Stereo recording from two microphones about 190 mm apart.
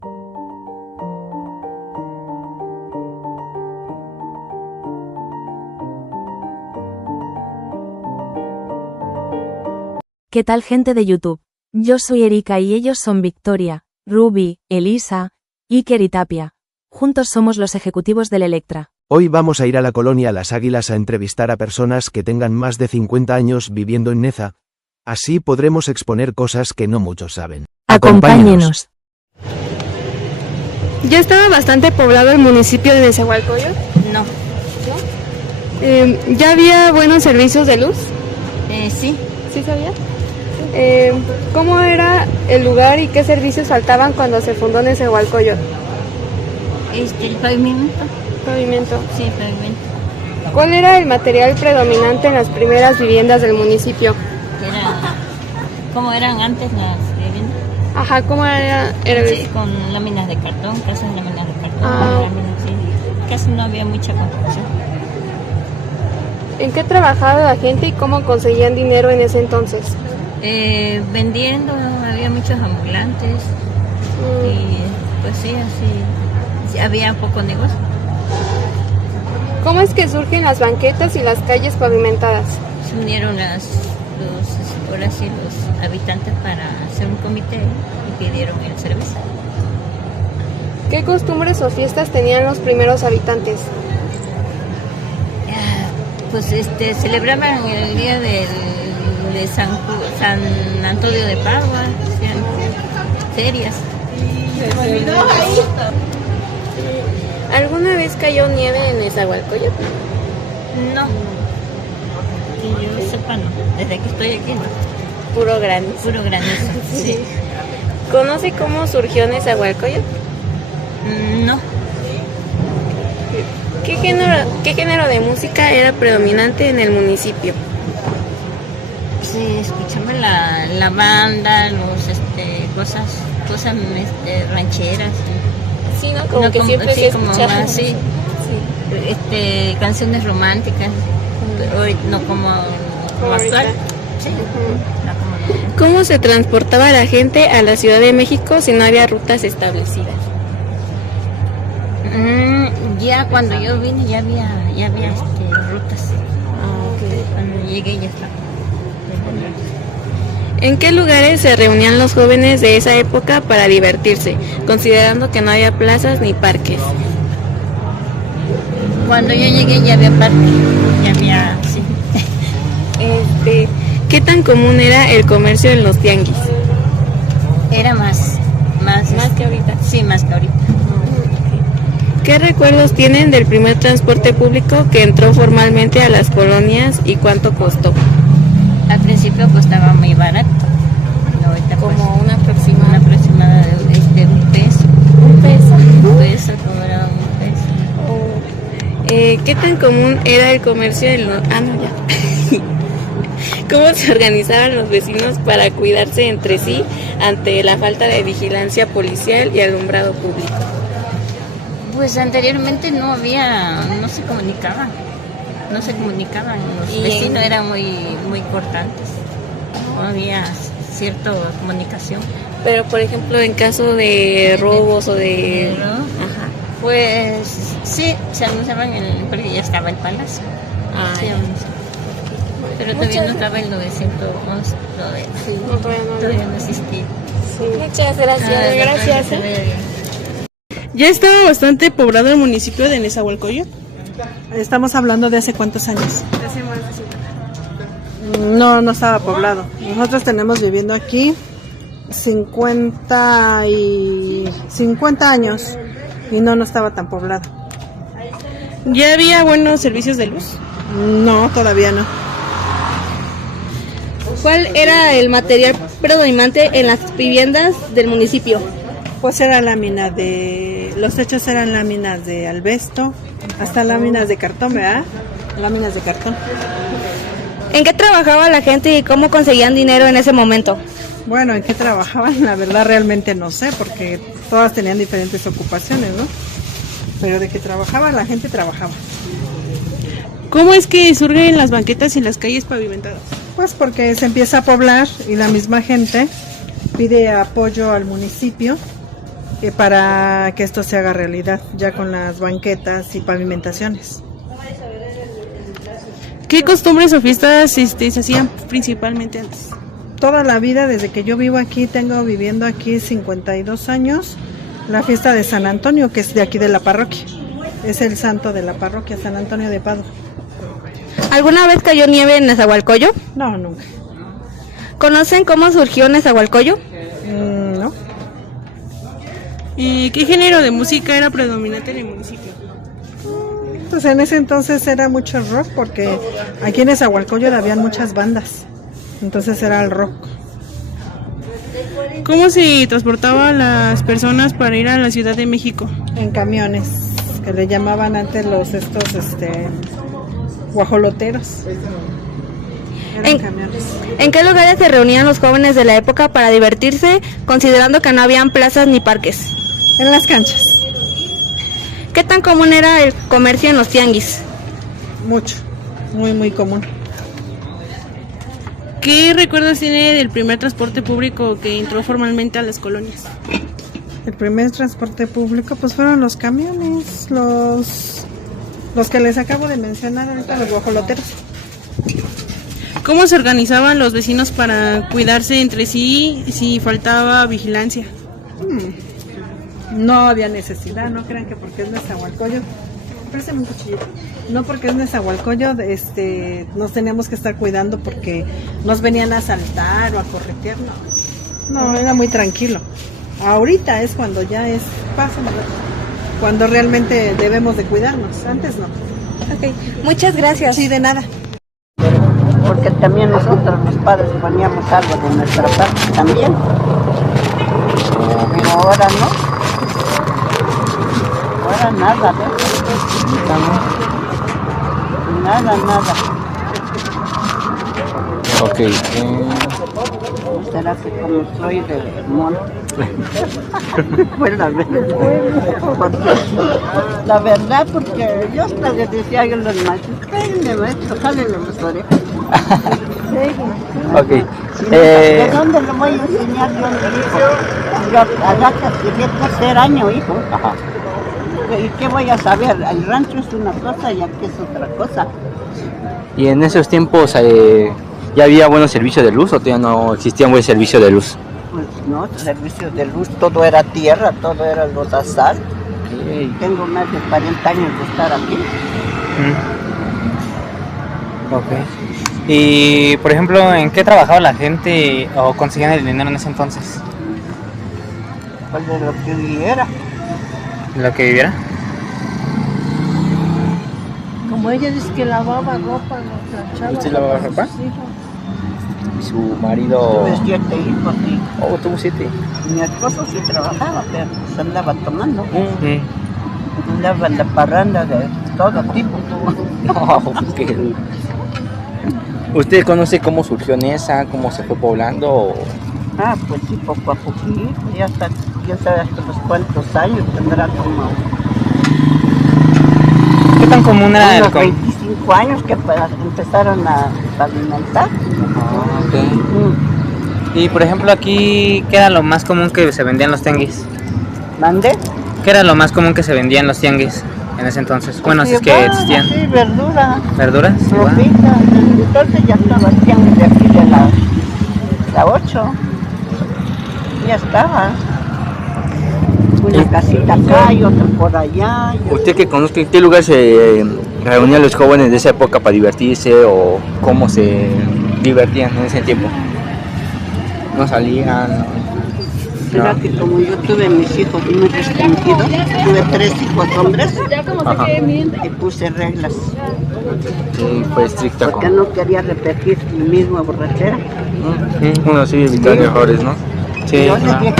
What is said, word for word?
¿Qué tal, gente de YouTube? Yo soy Erika y ellos son Victoria, Ruby, Elisa, Iker y Tapia. Juntos somos los ejecutivos del Electra. Hoy vamos a ir a la colonia Las Águilas a entrevistar a personas que tengan más de cincuenta años viviendo en Neza. Así podremos exponer cosas que no muchos saben. Acompáñenos. ¿Ya estaba bastante poblado el municipio de Nezahualcóyotl? No. ¿No? Eh, ¿Ya había buenos servicios de luz? Eh, sí. ¿Sí sabía? Eh, ¿Cómo era el lugar y qué servicios faltaban cuando se fundó Nezahualcóyotl? Este, el pavimento. ¿Pavimento? Sí, pavimento. ¿Cuál era el material predominante en las primeras viviendas del municipio? Era, ¿cómo eran antes las viviendas? Ajá, ¿cómo era? era sí, con láminas de cartón, casas de láminas de cartón, ah. láminas, sí. Casi no había mucha construcción. ¿En qué trabajaba la gente y cómo conseguían dinero en ese entonces? Eh, vendiendo, había muchos ambulantes mm. y pues sí, así había poco negocio. ¿Cómo es que surgen las banquetas y las calles pavimentadas? Se unieron las, los, ahora sí, los habitantes para hacer un comité y pidieron el servicio. ¿Qué costumbres o fiestas tenían los primeros habitantes? Pues este celebraban el día del, de San, San Antonio de Padua, ferias. ¿Alguna vez cayó nieve en Nezahualcóyotl? No, que yo sepa no, desde que estoy aquí no. Puro granizo. Puro granizo, sí. ¿Conoce cómo surgió Nezahualcóyotl? No. ¿Qué género, ¿Qué género de música era predominante en el municipio? Sí, escuchamos la, la banda, los este, cosas, cosas este, rancheras. Sí, ¿no? Como no, que como, siempre sí, se como más, sí, sí. Este, canciones románticas, uh-huh. Hoy no como, como actual. Sí. Uh-huh. No como... ¿Cómo se transportaba la gente a la Ciudad de México si no había rutas establecidas? Mm, ya cuando yo vine ya había, ya había este, rutas. Ah, okay. Cuando llegué ya estaba. ¿En qué lugares se reunían los jóvenes de esa época para divertirse, considerando que no había plazas ni parques? Cuando yo llegué ya había parques, ya había, sí. Este, ¿qué tan común era el comercio en los tianguis? Era más, más, más que ahorita. Sí, más que ahorita. ¿Qué recuerdos tienen del primer transporte público que entró formalmente a las colonias y cuánto costó? Al principio costaba muy barato. Ahorita como pues, una aproximada. Una aproximada de, de un peso. Un peso. Un peso, cobraba un peso. Oh. Eh, ¿Qué tan común era el comercio en los... Ah, no, ya. ¿Cómo se organizaban los vecinos para cuidarse entre sí ante la falta de vigilancia policial y alumbrado público? Pues anteriormente no había, no se comunicaban, no se comunicaban, los vecinos eran muy, muy cortantes, no había cierta comunicación. Pero por ejemplo en caso de robos o de... Ajá. Pues sí, se anunciaban en el, porque ya estaba el palacio. Ah, sí, pero todavía no estaba el novecientos once, todavía, sí, no, todavía, no, todavía no existía. Sí. Muchas gracias, ah, gracias. gracias ¿eh? ¿Ya estaba bastante poblado el municipio de Nezahualcóyotl? Estamos hablando de hace cuántos años. Hace más de cincuenta. No, no estaba poblado. Nosotros tenemos viviendo aquí cincuenta y cincuenta años y no, no estaba tan poblado. ¿Ya había buenos servicios de luz? No, todavía no. ¿Cuál era el material predominante en las viviendas del municipio? Pues era lámina de... Los techos eran láminas de albesto, hasta láminas de cartón, ¿verdad? Láminas de cartón. ¿En qué trabajaba la gente y cómo conseguían dinero en ese momento? Bueno, ¿en qué trabajaban? La verdad realmente no sé, porque todas tenían diferentes ocupaciones, ¿no? Pero de que trabajaba, la gente trabajaba. ¿Cómo es que surgen las banquetas y las calles pavimentadas? Pues porque se empieza a poblar y la misma gente pide apoyo al municipio eh, para que esto se haga realidad, ya con las banquetas y pavimentaciones. ¿Qué costumbres o fiestas este, se hacían principalmente antes? Toda la vida, desde que yo vivo aquí, tengo viviendo aquí cincuenta y dos años, la fiesta de San Antonio, que es de aquí de la parroquia. Es el santo de la parroquia, San Antonio de Padua. ¿Alguna vez cayó nieve en Nezahualcóyotl? No, nunca. ¿Conocen cómo surgió Nezahualcóyotl? Mm, no. ¿Y qué género de música era predominante en el municipio? Pues en ese entonces era mucho rock, porque aquí en Nezahualcóyotl habían muchas bandas, entonces era el rock. ¿Cómo se transportaban las personas para ir a la Ciudad de México? En camiones, que le llamaban antes los estos este guajoloteros. En, ¿En qué lugares se reunían los jóvenes de la época para divertirse, considerando que no habían plazas ni parques? En las canchas. ¿Qué tan común era el comercio en los tianguis? Mucho, muy muy común. ¿Qué recuerdos tiene del primer transporte público que entró formalmente a las colonias? El primer transporte público pues fueron los camiones, los los que les acabo de mencionar ahorita, los guajoloteros. ¿Cómo se organizaban los vecinos para cuidarse entre sí si faltaba vigilancia? Hmm. No había necesidad, no crean que porque es Nezahualcóyotl, préstame un cuchillo. No porque es Nezahualcóyotl, este, nos teníamos que estar cuidando porque nos venían a asaltar o a corretear, no, no, era muy tranquilo. Ahorita es cuando ya es paso, cuando realmente debemos de cuidarnos, antes no. Ok, muchas gracias. Sí, de nada. Porque también nosotros los padres poníamos algo de nuestra parte también, pero ahora no. Ahora nada, ¿no? Nada, nada. Ok. Eh... Será que como soy de monte. Pues la verdad, porque, la verdad, porque yo hasta les decía yo a los maestros, cállate maestro, jálenle las orejas. Ok. Eh... ¿De dónde le voy a enseñar yo a mi hijo? Yo allá que quería tercer año, hijo. Ajá. ¿Y qué voy a saber? El rancho es una cosa y aquí es otra cosa. ¿Y en esos tiempos eh, ya había buenos servicios de luz o todavía no existía un buen servicio de luz? Pues no, servicios de luz, todo era tierra, todo era los asal. Okay. Tengo más de cuarenta años de estar aquí. Mm. Ok. Y, por ejemplo, ¿en qué trabajaba la gente o conseguían el dinero en ese entonces? Pues de lo que viviera. ¿Lo que viviera? Como ella dice que lavaba ropa, no planchaba. ¿Usted lavaba ropa? Sí. ¿Y su marido? Tuve siete hijos, sí. Oh, tuvo siete. Mi esposo sí trabajaba, pero se andaba tomando. Sí. Andaba en la parranda de todo tipo. Oh, qué duro. ¿Usted conoce cómo surgió Neza, cómo se fue poblando? O... Ah, pues sí, poco a poquito, ya hasta, ya sabe hasta los cuantos años tendrá como... ¿Qué tan común era el...? veinticinco años que empezaron a pavimentar. Ah, ok. Mm. Y por ejemplo aquí, ¿qué era lo más común que se vendía en los tianguis? ¿Mande? ¿Qué era lo más común que se vendía en los tianguis en ese entonces? Bueno, si es que existían. Sí, verdura. ¿Verduras? Ropita. Entonces ya estaba el tianguis de aquí de la, la ocho. Ya estaba. Una casita acá y otra por allá. ¿Usted que conozca en qué lugar se reunían los jóvenes de esa época para divertirse o cómo se divertían en ese tiempo? ¿No salían? ¿Será no? Que como yo tuve mis hijos muy restringidos, tuve tres hijos hombres, ajá, y puse reglas. Sí, fue estricta. Porque con... no quería repetir mi misma borrachera. Mm, uno sí, evitar sí. Errores, ¿no? Sí, no,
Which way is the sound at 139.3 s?
Centre (ahead or behind).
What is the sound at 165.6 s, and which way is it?
Speech, 60° left (ahead or behind).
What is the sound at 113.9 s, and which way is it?
Speech, 45° left (ahead or behind).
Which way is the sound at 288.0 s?
75° left (ahead or behind).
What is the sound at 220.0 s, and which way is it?
A woman's voice, 60° left (ahead or behind).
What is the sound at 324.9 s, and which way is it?
Speech, 55° left (ahead or behind).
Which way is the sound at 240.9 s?
50° left (ahead or behind).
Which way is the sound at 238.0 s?
25° right (ahead or behind).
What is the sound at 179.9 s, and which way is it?
Speech, 55° left (ahead or behind).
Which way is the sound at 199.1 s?
55° left (ahead or behind).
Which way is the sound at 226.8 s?
55° left (ahead or behind).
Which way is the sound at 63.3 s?
35° left (ahead or behind).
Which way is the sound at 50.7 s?
10° left (ahead or behind).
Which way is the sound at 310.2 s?
60° left (ahead or behind).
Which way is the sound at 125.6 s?
55° left (ahead or behind).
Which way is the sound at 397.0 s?
55° left (ahead or behind).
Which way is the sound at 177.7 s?
55° left (ahead or behind).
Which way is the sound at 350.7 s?
50° left (ahead or behind).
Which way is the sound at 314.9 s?
70° left (ahead or behind).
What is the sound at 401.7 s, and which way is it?
Speech, 45° left (ahead or behind).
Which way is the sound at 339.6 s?
75° left (ahead or behind).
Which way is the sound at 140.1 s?
55° left (ahead or behind).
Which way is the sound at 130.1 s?
45° left (ahead or behind).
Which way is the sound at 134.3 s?
60° left (ahead or behind).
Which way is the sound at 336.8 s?
70° left (ahead or behind).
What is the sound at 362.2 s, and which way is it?
A woman's voice, 60° left (ahead or behind).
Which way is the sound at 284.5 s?
65° left (ahead or behind).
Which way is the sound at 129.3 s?
40° left (ahead or behind).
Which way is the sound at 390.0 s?
60° left (ahead or behind).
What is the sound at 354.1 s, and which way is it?
Speech, 60° left (ahead or behind).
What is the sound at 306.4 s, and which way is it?
Speech, 55° left (ahead or behind).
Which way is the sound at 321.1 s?
55° left (ahead or behind).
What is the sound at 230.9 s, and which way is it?
A woman's voice, 30° right (ahead or behind).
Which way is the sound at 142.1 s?
60° left (ahead or behind).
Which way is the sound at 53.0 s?
30° left (ahead or behind).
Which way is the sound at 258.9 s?
55° left (ahead or behind).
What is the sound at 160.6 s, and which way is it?
Speech, 60° left (ahead or behind).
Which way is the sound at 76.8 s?
50° left (ahead or behind).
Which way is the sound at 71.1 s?
50° left (ahead or behind).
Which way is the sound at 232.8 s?
55° left (ahead or behind).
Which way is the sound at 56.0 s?
25° left (ahead or behind).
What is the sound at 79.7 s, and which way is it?
Speech, 20° right (ahead or behind).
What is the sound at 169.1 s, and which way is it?
Speech, 55° left (ahead or behind).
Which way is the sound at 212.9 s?
60° left (ahead or behind).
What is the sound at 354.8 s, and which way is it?
A woman's voice, 55° left (ahead or behind).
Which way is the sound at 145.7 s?
50° left (ahead or behind).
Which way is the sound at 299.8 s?
70° left (ahead or behind).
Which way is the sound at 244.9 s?
20° left (ahead or behind).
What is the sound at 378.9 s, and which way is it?
Speech, 55° left (ahead or behind).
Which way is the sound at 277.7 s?
55° left (ahead or behind).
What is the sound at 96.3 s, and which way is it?
Speech, 50° left (ahead or behind).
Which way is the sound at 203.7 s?
50° left (ahead or behind).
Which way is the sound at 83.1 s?
50° left (ahead or behind).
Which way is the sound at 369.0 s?
55° left (ahead or behind).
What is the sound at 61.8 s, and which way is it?
Speech, centre (ahead or behind).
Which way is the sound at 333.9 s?
70° left (ahead or behind).